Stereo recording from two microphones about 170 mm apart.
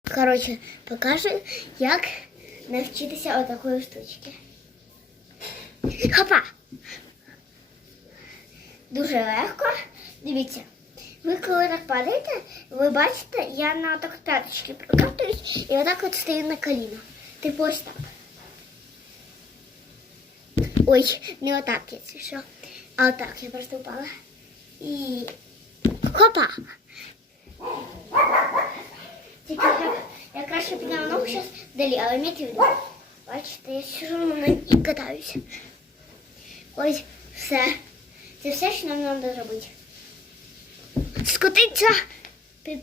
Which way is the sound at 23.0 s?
15° right (ahead or behind).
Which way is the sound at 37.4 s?
15° right (ahead or behind).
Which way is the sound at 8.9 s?
15° right (ahead or behind).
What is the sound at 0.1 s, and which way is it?
A child's voice, 15° right (ahead or behind).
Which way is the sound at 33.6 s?
5° right (ahead or behind).